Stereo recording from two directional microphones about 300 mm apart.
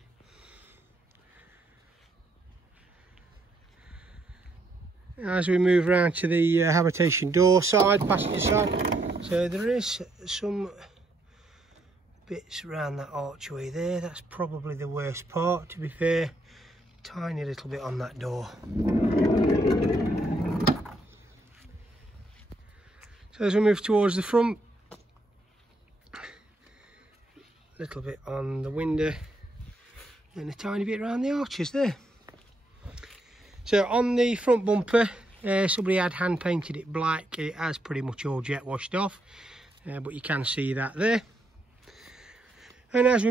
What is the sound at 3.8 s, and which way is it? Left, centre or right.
Boat, centre.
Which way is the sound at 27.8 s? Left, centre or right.
Centre.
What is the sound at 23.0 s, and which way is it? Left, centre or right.
Speech, centre.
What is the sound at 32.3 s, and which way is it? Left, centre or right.
Walk, centre.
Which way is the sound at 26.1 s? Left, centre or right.
Centre.